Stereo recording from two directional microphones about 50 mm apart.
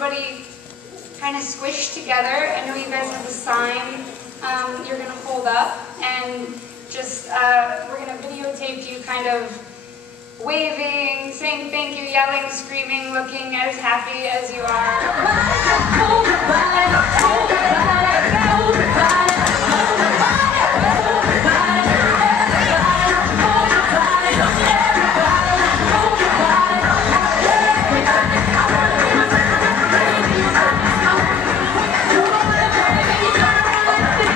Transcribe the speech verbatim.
Everybody kind of squished together. I know you guys have a sign um, you're going to hold up, and just uh, we're going to videotape you kind of waving, saying thank you, yelling, screaming, looking as happy as you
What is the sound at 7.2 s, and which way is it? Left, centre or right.
A woman's voice, right.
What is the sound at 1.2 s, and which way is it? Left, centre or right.
A woman's voice, right.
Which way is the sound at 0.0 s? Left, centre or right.
Right.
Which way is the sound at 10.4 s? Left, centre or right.
Right.